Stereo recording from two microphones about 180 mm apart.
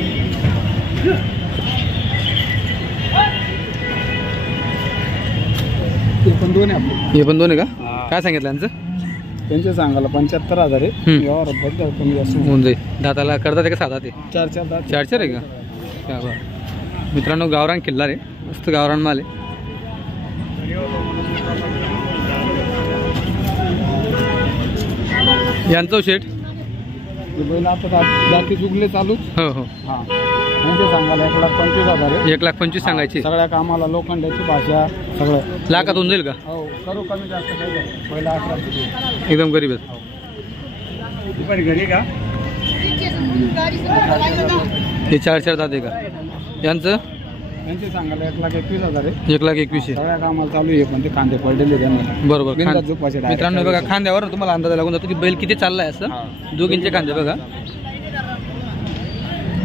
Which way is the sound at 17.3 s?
5° right (ahead or behind).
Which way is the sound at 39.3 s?
10° right (ahead or behind).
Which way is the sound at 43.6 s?
45° right (ahead or behind).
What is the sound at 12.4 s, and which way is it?
Speech, 5° right (ahead or behind).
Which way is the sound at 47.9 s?
60° right (ahead or behind).